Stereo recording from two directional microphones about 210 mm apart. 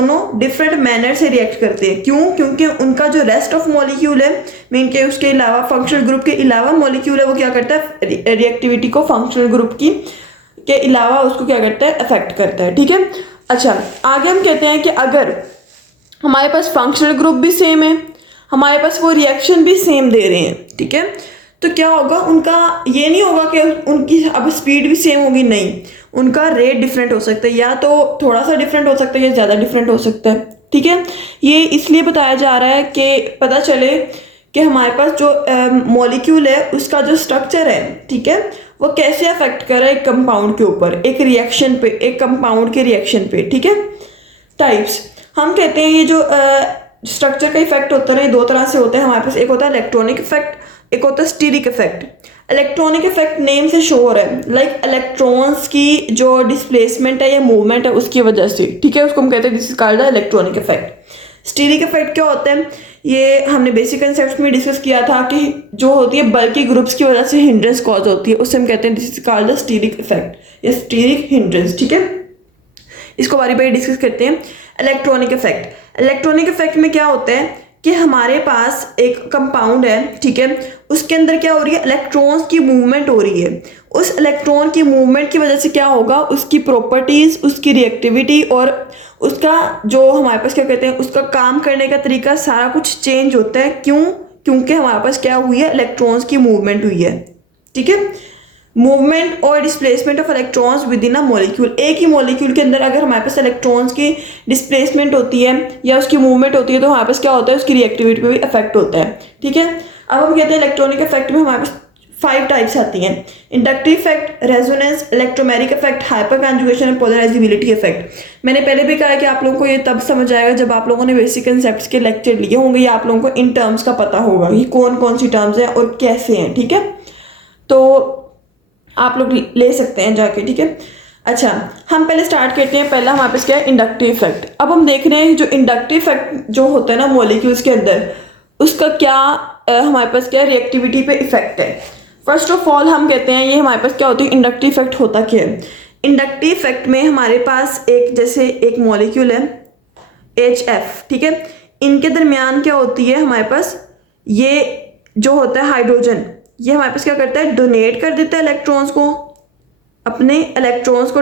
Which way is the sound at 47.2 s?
25° right (ahead or behind).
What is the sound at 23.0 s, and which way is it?
A woman's voice, 35° right (ahead or behind).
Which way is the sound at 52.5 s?
35° right (ahead or behind).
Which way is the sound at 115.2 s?
35° right (ahead or behind).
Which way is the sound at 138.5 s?
30° right (ahead or behind).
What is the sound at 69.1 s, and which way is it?
A woman's voice, 35° right (ahead or behind).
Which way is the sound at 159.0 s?
75° right (ahead or behind).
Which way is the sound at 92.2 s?
40° right (ahead or behind).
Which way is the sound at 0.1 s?
40° right (ahead or behind).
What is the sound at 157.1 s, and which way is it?
Speech, 55° right (ahead or behind).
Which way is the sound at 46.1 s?
30° right (ahead or behind).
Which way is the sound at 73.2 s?
45° right (ahead or behind).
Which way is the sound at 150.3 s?
45° right (ahead or behind).